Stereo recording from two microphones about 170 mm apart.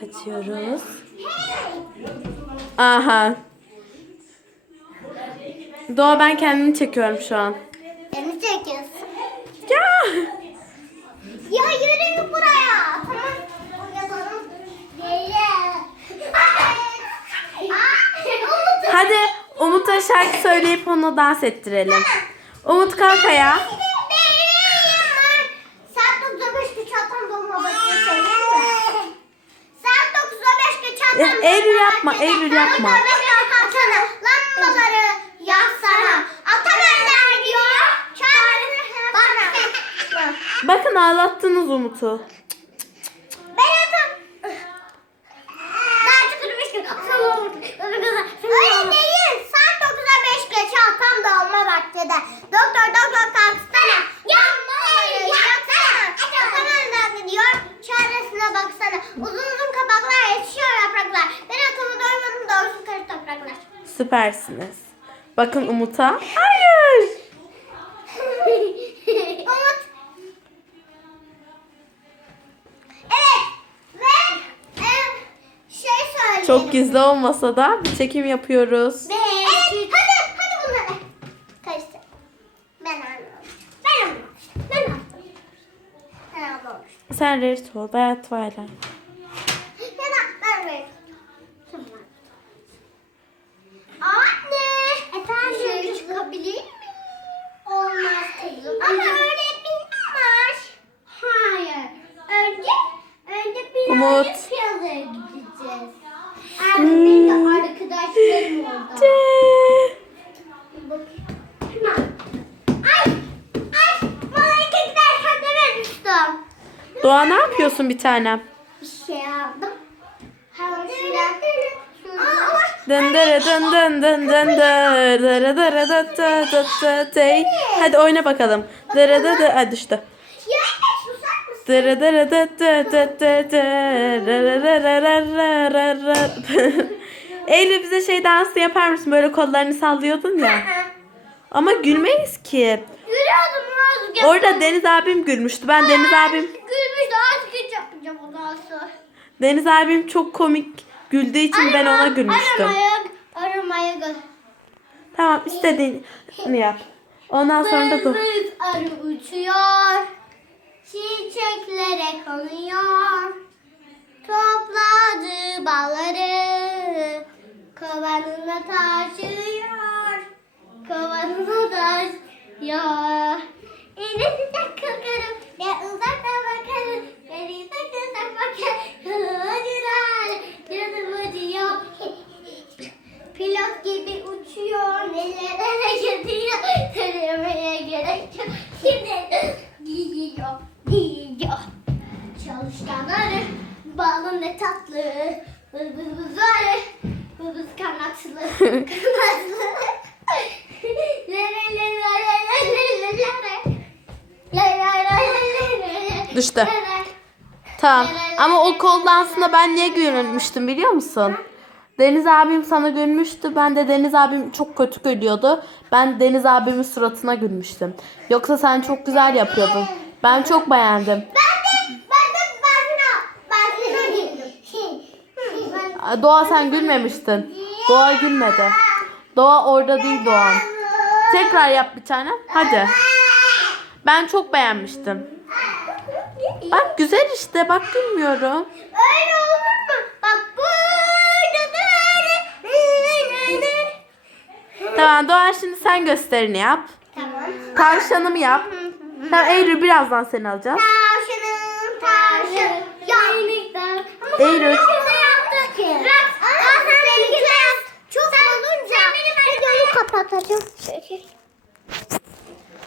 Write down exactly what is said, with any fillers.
Açıyoruz. Aha. Doğa, ben kendimi çekiyorum şu an. Beni çekiyorsun. Ya. Ya yürü buraya. Tamam. Hadi Umut'a şarkı söyleyip onu dans ettirelim. Umut kalk ayağa. Saat dokuza beş geç atan dolma başını söyleyeyim mi? Saat dokuza beş geç atan. Eylül yapma, Eylül yapma. Lambaları yazsana. Atan önden diyor. Çağırın bana. Bakın ağlattınız Umut'u. Ben atam. Daha çıkır beş gün. Öyle değil. Saat dokuza beş geç atan dolma bahçede. Doktor doktor kalksana. Yapmayın. Yaksana. Atan önden diyor. Çaresine baksana. Uzun uzun kabaklar yetişiyor yapraklar. Ben atamı doymadım doğrusu karı topraklar. Süpersiniz. Bakın Umut'a. Hayır. Umut. Evet. Ve e, şey söyleyelim. Çok gizli olmasa da bir çekim yapıyoruz. Be evet. Hadi. Hadi bunları. Karıştır. Ben anladım. Ben anladım. Ben anladım. Ben anladım. Sen Rerit ol. Ben Twilight. Ya da ben Rerit. Anne. Efendim çıkabilir miyim? Olmaz kızım. Ama öğretmenim var. Hayır. Önce önce bir Umut. Piyazaya gideceğiz. Hmm. Benim de arkadaşlarım orada. Ay. Ay. Malaika giderken de ben düştüm. Doğa ne yapıyorsun bir tanem? Bir şey aldım. Dın dın dın dın dın dın. Hadi oyna bakalım. Dırı dırı hadi işte. Dırı dırı dırı. Eylül bize şey dansı yapar mısın? Böyle kollarını sallıyordun ya. Ama gülmeyiz ki. Orada Deniz abim gülmüştü. Ben Deniz abim. Gülmüştü. Az geç yapacağım o dansı. Deniz abim çok komik güldüğü için arama, ben ona gülmüştüm. Aramaya, aramaya gel. Tamam istediğini yap. Ondan sonra da dur. Arı uçuyor. Çiçeklere konuyor. Topladığı balları kovanına taşıyor. Kovanına taşıyor. İleride kalkarım. Ya uzakta bakarım. Elinde kızak bakarım. Canım acıyor. Pilot gibi uçuyor. Nelere gidiyor. Söylemeye gerek yok. Şimdi giyiyor. Giyiyor. Çalışkanları. Balın ne tatlı. Bız bız bızları. Bız bız kanatlı. Kanatlı. Lere lere lere lere lere. Düştü. Tamam. Ama o kol dansına ben niye gülmüştüm biliyor musun? Deniz abim sana gülmüştü. Ben de Deniz abim çok kötü gülüyordu. Ben Deniz abimin suratına gülmüştüm. Yoksa sen çok güzel yapıyordun. Ben çok beğendim. Ben de ben de Bartın'a Bartın'a güldüm. Doğa sen gülmemiştin. Doğa gülmedi. Doğa orada değil Doğan. Tekrar yap bir tane. Hadi. Ben çok beğenmiştim. Bak güzel işte. Bak gülmüyorum. Öyle olur mu? Bak burada böyle. Tamam Doğan şimdi sen gösterini yap. Tamam. Tavşanımı yap. Tamam Eylül birazdan seni alacağız. Tavşanım tavşanım. Yanlıktan. Eylül. Çok olunca videoyu kapatacağım.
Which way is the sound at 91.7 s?
10° left (ahead or behind).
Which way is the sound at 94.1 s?
15° right (ahead or behind).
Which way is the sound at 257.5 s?
Centre (ahead or behind).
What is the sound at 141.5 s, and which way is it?
Speech, centre (ahead or behind).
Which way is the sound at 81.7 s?
5° left (ahead or behind).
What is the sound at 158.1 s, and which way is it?
Child singing, 15° right (ahead or behind).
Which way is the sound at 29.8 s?
10° left (ahead or behind).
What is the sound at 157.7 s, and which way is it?
Child singing, 5° left (ahead or behind).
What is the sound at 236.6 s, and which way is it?
A woman's voice, centre (ahead or behind).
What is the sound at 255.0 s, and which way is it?
Child singing, 10° right (ahead or behind).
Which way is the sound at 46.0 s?
15° left (ahead or behind).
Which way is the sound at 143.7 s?
10° right (ahead or behind).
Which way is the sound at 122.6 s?
10° left (ahead or behind).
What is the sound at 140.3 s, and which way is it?
Speech, 10° right (ahead or behind).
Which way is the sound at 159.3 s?
5° left (ahead or behind).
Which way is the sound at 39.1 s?
20° left (ahead or behind).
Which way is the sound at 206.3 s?
Centre (ahead or behind).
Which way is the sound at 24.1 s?
55° left (ahead or behind).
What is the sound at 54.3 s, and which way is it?
Hands, 25° right (ahead or behind).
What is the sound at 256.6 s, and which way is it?
Children playing, 10° left (ahead or behind).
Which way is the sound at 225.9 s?
25° right (ahead or behind).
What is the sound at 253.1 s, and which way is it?
Child singing, 5° right (ahead or behind).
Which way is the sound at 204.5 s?
15° left (ahead or behind).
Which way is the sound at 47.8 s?
10° left (ahead or behind).